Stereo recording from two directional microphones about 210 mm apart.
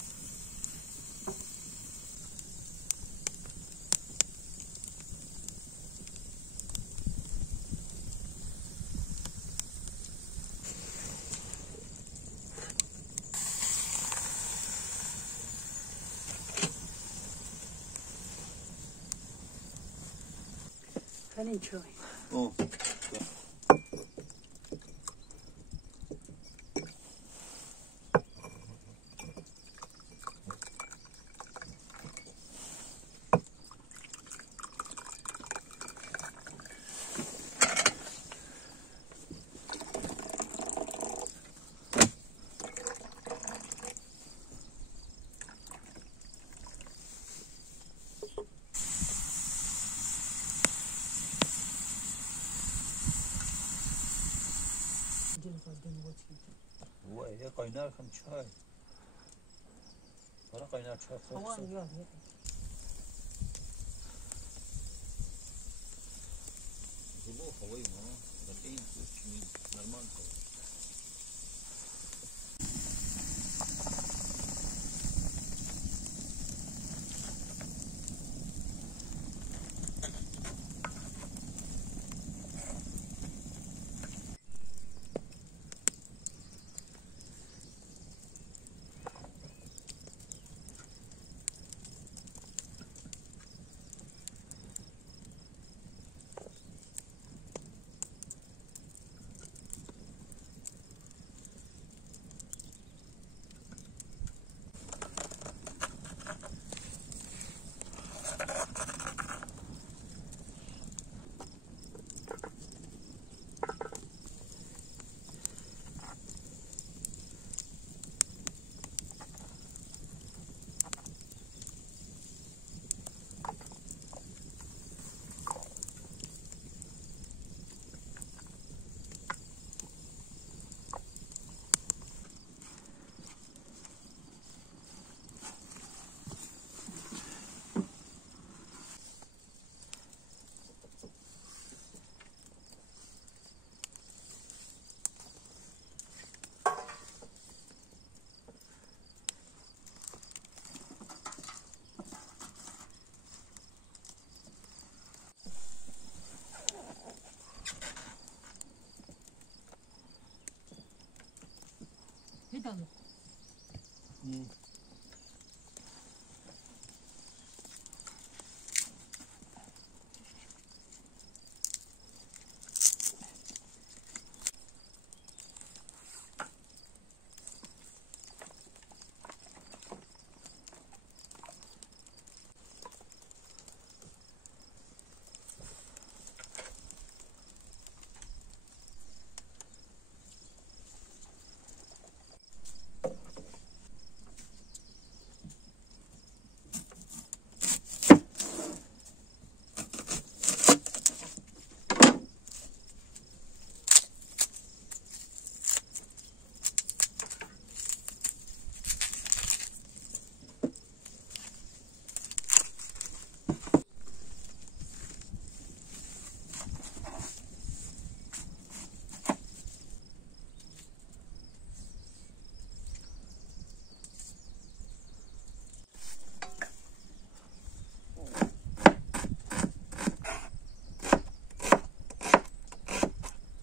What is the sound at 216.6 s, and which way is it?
Dog, 10° right (ahead or behind).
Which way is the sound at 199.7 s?
Centre (ahead or behind).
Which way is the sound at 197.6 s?
5° left (ahead or behind).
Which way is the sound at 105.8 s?
10° left (ahead or behind).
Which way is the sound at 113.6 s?
10° left (ahead or behind).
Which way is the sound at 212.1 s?
10° left (ahead or behind).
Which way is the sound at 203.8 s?
5° left (ahead or behind).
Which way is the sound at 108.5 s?
5° left (ahead or behind).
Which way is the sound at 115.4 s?
10° left (ahead or behind).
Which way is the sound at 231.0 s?
Centre (ahead or behind).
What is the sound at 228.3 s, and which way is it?
Wood, centre (ahead or behind).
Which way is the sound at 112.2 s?
10° left (ahead or behind).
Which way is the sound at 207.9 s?
10° left (ahead or behind).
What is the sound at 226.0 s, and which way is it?
Stir, centre (ahead or behind).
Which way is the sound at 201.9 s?
15° left (ahead or behind).